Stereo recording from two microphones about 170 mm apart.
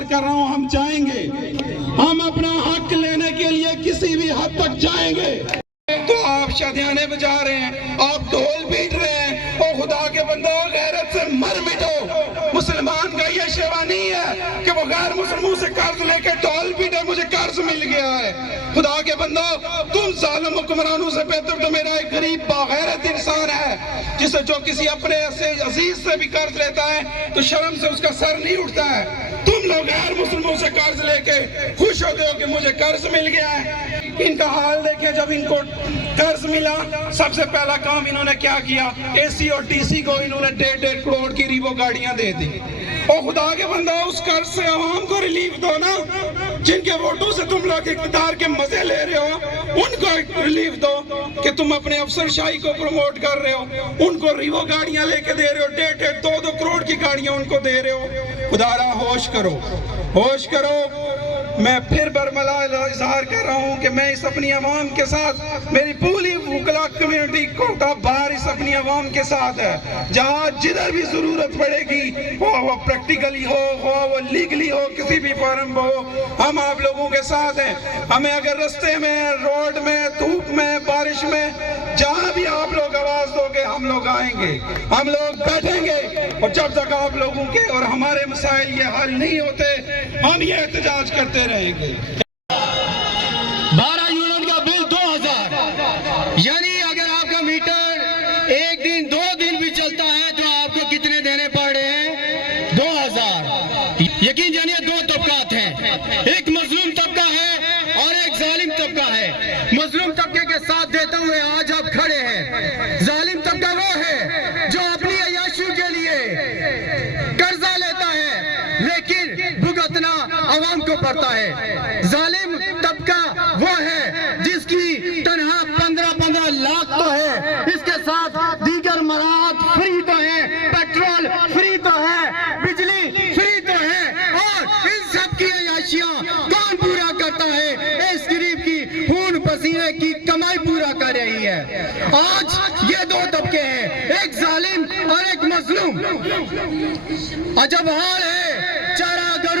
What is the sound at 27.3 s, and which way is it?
A man's voice, 60° right (ahead or behind).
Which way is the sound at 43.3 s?
55° right (ahead or behind).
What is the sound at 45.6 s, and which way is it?
A man's voice, 45° right (ahead or behind).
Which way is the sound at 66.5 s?
40° right (ahead or behind).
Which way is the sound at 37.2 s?
50° right (ahead or behind).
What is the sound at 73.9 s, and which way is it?
A man's voice, 35° right (ahead or behind).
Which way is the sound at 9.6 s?
10° left (ahead or behind).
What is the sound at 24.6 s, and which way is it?
Music, 5° left (ahead or behind).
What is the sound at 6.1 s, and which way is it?
Music, centre (ahead or behind).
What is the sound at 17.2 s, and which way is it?
A man's voice, centre (ahead or behind).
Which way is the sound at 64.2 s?
40° right (ahead or behind).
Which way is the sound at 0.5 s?
50° right (ahead or behind).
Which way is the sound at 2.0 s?
55° right (ahead or behind).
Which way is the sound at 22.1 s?
20° right (ahead or behind).